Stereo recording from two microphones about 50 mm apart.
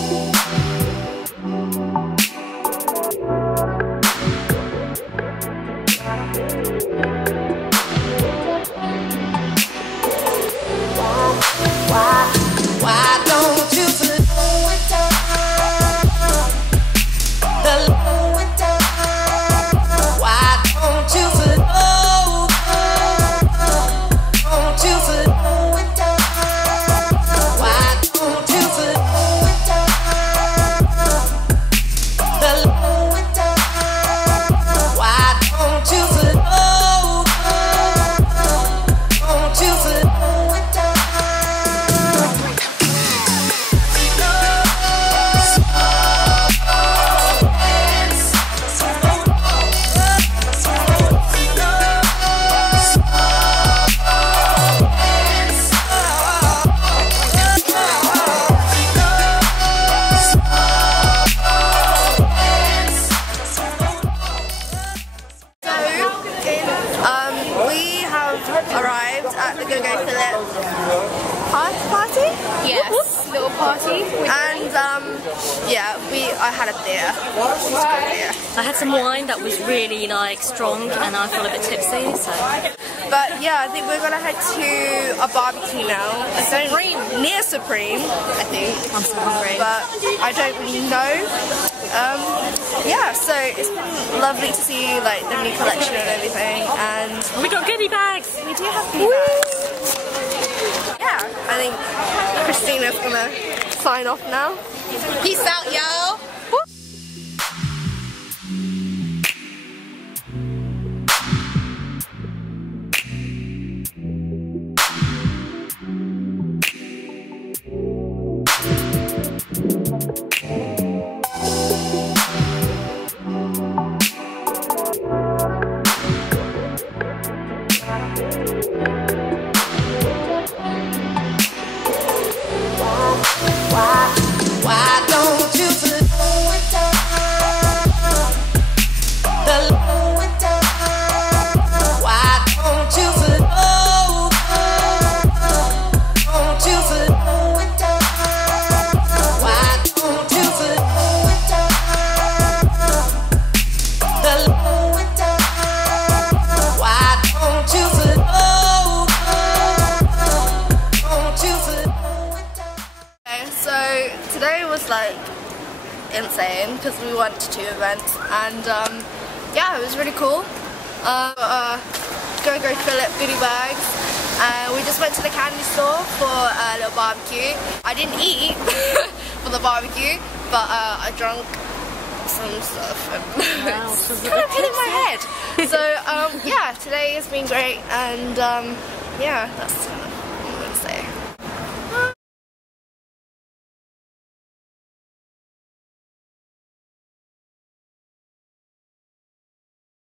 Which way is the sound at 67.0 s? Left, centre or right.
Centre.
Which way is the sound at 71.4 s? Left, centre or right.
Centre.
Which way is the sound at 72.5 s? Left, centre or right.
Right.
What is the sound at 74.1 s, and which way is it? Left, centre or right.
Speech, centre.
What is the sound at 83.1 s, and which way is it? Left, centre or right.
Speech, centre.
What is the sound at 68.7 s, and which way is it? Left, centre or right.
Chatter, centre.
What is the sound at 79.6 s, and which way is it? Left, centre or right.
Speech, centre.